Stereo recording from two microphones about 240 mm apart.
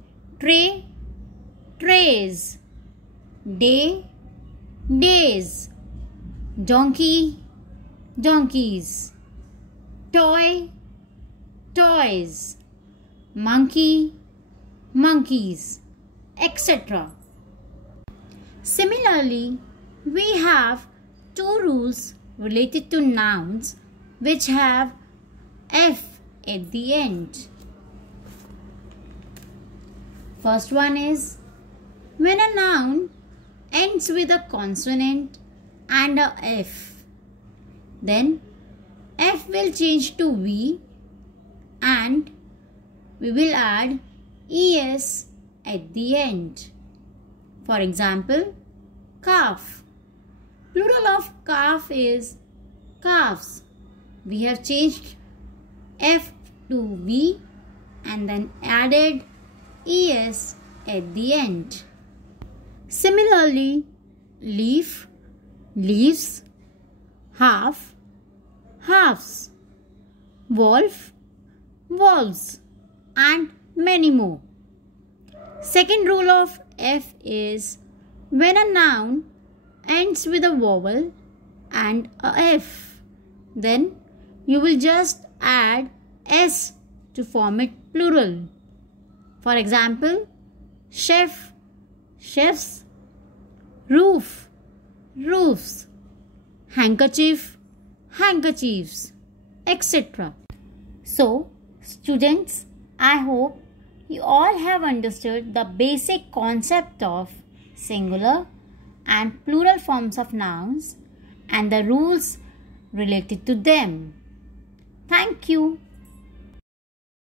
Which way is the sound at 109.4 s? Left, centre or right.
Right.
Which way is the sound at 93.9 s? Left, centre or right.
Right.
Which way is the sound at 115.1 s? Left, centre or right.
Right.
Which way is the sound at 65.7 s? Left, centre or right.
Right.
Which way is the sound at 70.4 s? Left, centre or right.
Right.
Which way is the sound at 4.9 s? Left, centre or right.
Right.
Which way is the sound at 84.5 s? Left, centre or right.
Right.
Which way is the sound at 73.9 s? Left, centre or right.
Right.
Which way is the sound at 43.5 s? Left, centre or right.
Right.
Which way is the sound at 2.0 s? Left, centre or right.
Right.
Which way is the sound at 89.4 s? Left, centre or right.
Right.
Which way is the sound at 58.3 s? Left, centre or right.
Right.